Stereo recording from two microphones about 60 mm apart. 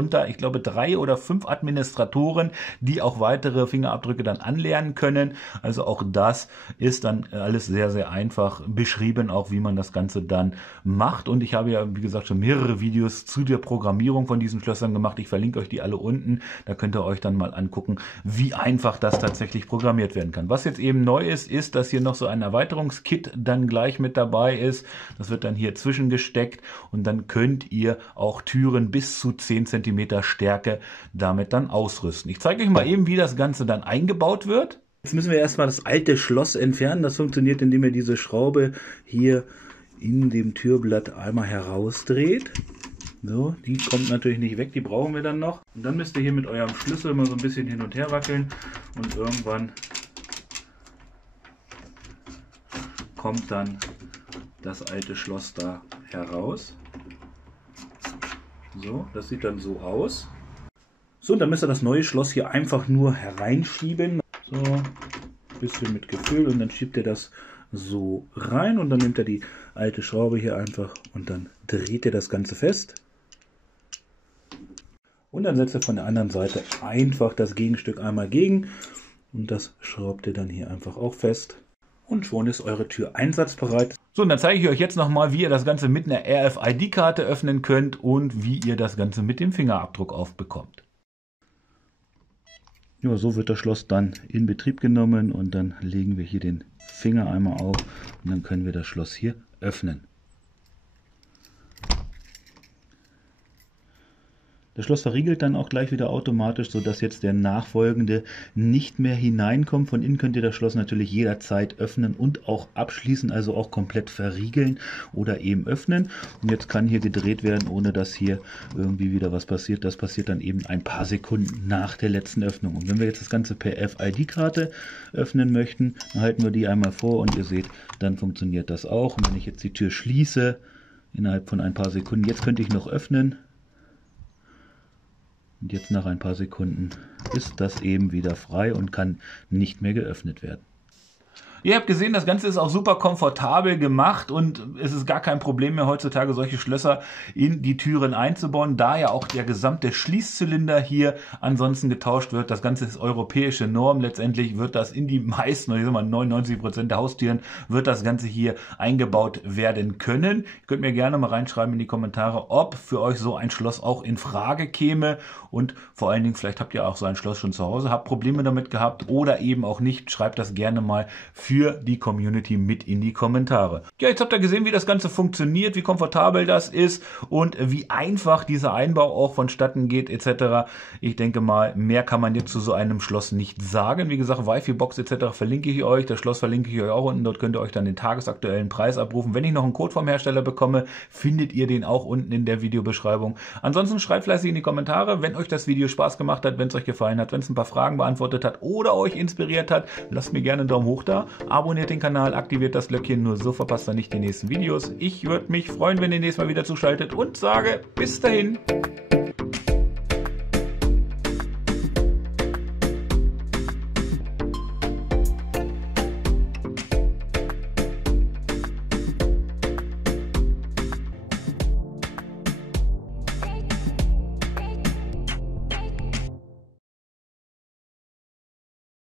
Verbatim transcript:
unter, ich glaube, drei oder fünf Administratoren, die auch weitere Fingerabdrücke dann anlernen können. Also auch das ist dann alles sehr, sehr einfach beschrieben, auch wie man das Ganze dann macht. Und ich habe ja, wie gesagt, schon mehrere Videos zu der Programmierung von diesen Schlössern gemacht. Ich verlinke euch die alle unten. Da könnt ihr euch dann mal angucken, wie einfach das tatsächlich programmiert werden kann. Was jetzt eben neu ist, ist, dass hier noch so ein Erweiterungskit dann gleich mit dabei ist. Das wird dann hier zwischengesteckt und dann könnt ihr auch Türen bis zu zehn Zentimeter Stärke damit dann ausrüsten. Ich zeige euch mal eben, wie das Ganze dann eingebaut wird. Jetzt müssen wir erstmal das alte Schloss entfernen. Das funktioniert, indem ihr diese Schraube hier in dem Türblatt einmal herausdreht. So, die kommt natürlich nicht weg, die brauchen wir dann noch. Und dann müsst ihr hier mit eurem Schlüssel mal so ein bisschen hin und her wackeln und irgendwann kommt dann das alte Schloss da heraus. So, das sieht dann so aus. So, und dann müsst ihr das neue Schloss hier einfach nur hereinschieben. So, ein bisschen mit Gefühl und dann schiebt ihr das so rein und dann nimmt er die alte Schraube hier einfach und dann dreht ihr das Ganze fest. Und dann setzt ihr von der anderen Seite einfach das Gegenstück einmal gegen und das schraubt ihr dann hier einfach auch fest. Und schon ist eure Tür einsatzbereit. So, und dann zeige ich euch jetzt nochmal, wie ihr das Ganze mit einer R F I D-Karte öffnen könnt und wie ihr das Ganze mit dem Fingerabdruck aufbekommt. Ja, so wird das Schloss dann in Betrieb genommen und dann legen wir hier den Finger einmal auf und dann können wir das Schloss hier öffnen. Das Schloss verriegelt dann auch gleich wieder automatisch, sodass jetzt der nachfolgende nicht mehr hineinkommt. Von innen könnt ihr das Schloss natürlich jederzeit öffnen und auch abschließen, also auch komplett verriegeln oder eben öffnen. Und jetzt kann hier gedreht werden, ohne dass hier irgendwie wieder was passiert. Das passiert dann eben ein paar Sekunden nach der letzten Öffnung. Und wenn wir jetzt das Ganze per R F I D-Karte öffnen möchten, dann halten wir die einmal vor und ihr seht, dann funktioniert das auch. Und wenn ich jetzt die Tür schließe, innerhalb von ein paar Sekunden, jetzt könnte ich noch öffnen. Und jetzt nach ein paar Sekunden ist das eben wieder frei und kann nicht mehr geöffnet werden. Ihr habt gesehen, das Ganze ist auch super komfortabel gemacht und es ist gar kein Problem mehr heutzutage solche Schlösser in die Türen einzubauen, da ja auch der gesamte Schließzylinder hier ansonsten getauscht wird. Das Ganze ist europäische Norm. Letztendlich wird das in die meisten, ich sag mal neunundneunzig Prozent der Haustüren, wird das Ganze hier eingebaut werden können. Ihr könnt mir gerne mal reinschreiben in die Kommentare, ob für euch so ein Schloss auch in Frage käme und vor allen Dingen, vielleicht habt ihr auch so ein Schloss schon zu Hause, habt Probleme damit gehabt oder eben auch nicht. Schreibt das gerne mal für für die Community mit in die Kommentare. Ja, jetzt habt ihr gesehen, wie das Ganze funktioniert, wie komfortabel das ist und wie einfach dieser Einbau auch vonstatten geht et cetera. Ich denke mal, mehr kann man jetzt zu so einem Schloss nicht sagen. Wie gesagt, Wi-Fi-Box et cetera verlinke ich euch. Das Schloss verlinke ich euch auch unten. Dort könnt ihr euch dann den tagesaktuellen Preis abrufen. Wenn ich noch einen Code vom Hersteller bekomme, findet ihr den auch unten in der Videobeschreibung. Ansonsten schreibt fleißig in die Kommentare, wenn euch das Video Spaß gemacht hat, wenn es euch gefallen hat, wenn es ein paar Fragen beantwortet hat oder euch inspiriert hat. Lasst mir gerne einen Daumen hoch da. Abonniert den Kanal, aktiviert das Glöckchen, nur so verpasst ihr nicht die nächsten Videos. Ich würde mich freuen, wenn ihr nächstes Mal wieder zuschaltet und sage bis dahin.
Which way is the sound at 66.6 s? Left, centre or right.
Left.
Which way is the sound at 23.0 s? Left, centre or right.
Right.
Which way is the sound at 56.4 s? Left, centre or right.
Left.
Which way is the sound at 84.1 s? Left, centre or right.
Right.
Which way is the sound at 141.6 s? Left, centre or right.
Right.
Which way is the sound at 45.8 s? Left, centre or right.
Left.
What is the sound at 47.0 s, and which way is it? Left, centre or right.
Speech, left.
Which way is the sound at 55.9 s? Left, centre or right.
Centre.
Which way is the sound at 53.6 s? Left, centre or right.
Centre.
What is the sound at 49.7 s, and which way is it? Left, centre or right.
Typewriter, left.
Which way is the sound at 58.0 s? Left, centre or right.
Centre.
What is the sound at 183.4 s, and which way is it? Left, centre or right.
Speech, right.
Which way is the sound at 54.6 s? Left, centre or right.
Left.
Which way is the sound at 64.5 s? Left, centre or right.
Centre.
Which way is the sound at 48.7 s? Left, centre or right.
Centre.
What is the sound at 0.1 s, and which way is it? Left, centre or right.
Speech, right.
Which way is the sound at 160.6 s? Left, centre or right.
Right.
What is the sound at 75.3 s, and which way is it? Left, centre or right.
Speech, left.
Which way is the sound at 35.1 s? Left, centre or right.
Left.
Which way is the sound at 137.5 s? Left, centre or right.
Centre.